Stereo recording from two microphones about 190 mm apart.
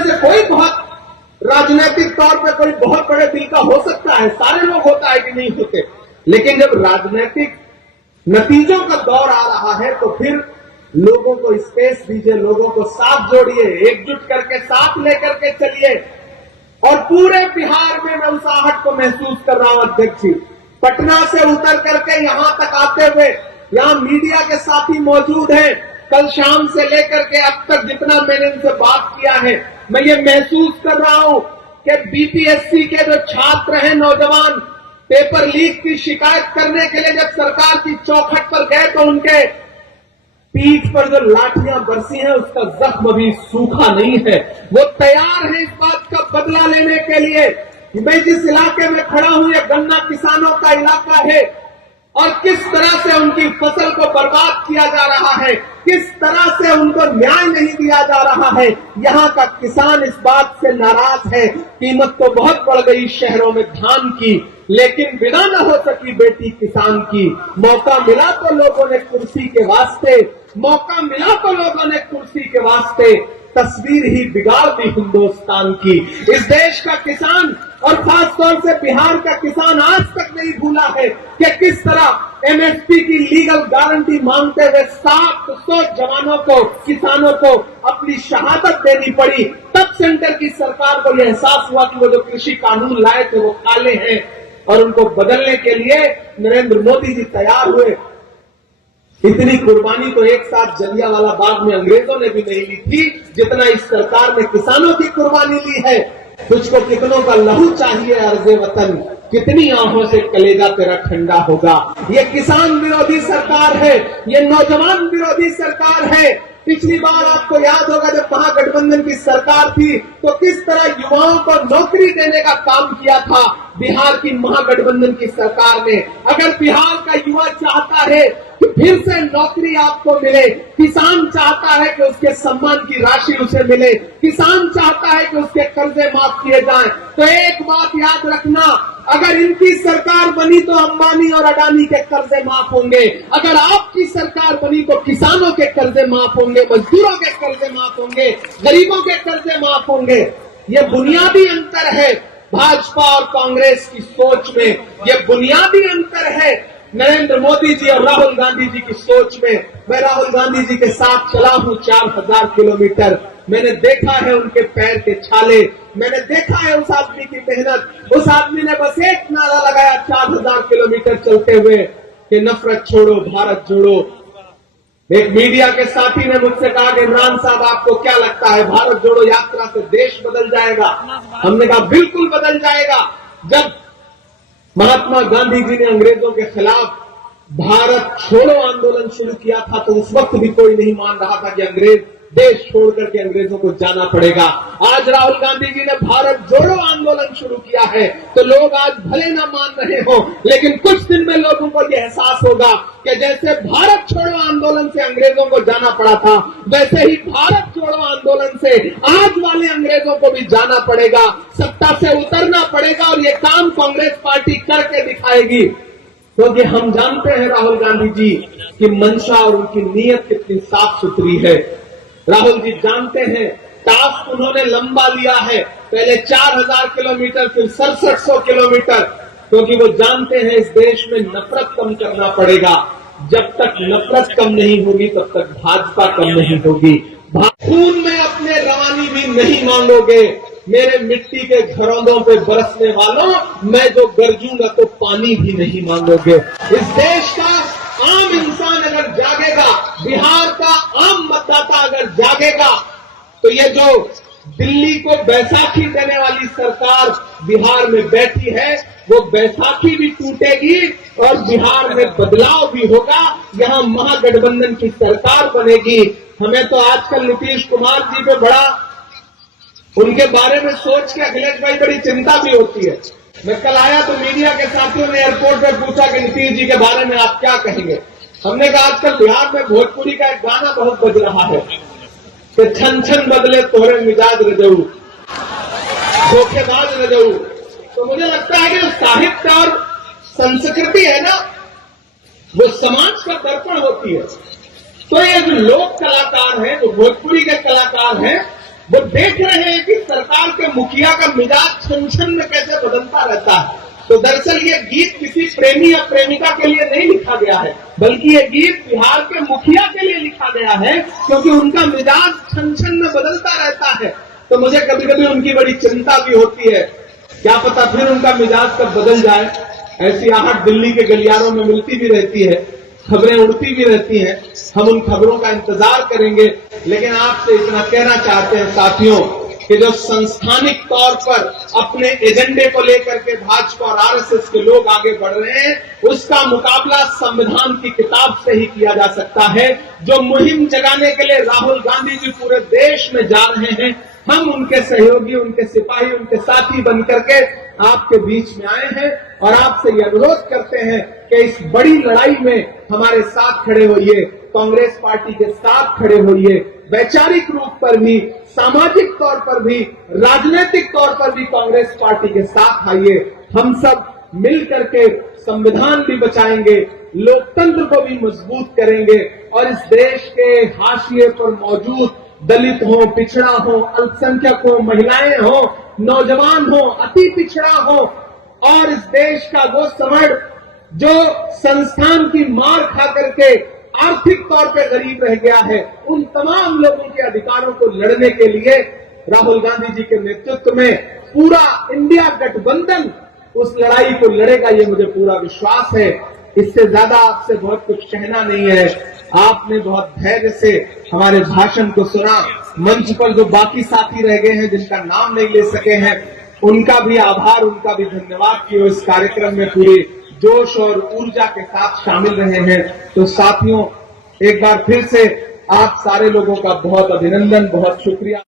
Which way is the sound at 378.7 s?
60° right (ahead or behind).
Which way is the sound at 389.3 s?
60° right (ahead or behind).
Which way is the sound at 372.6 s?
60° right (ahead or behind).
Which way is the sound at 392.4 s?
65° right (ahead or behind).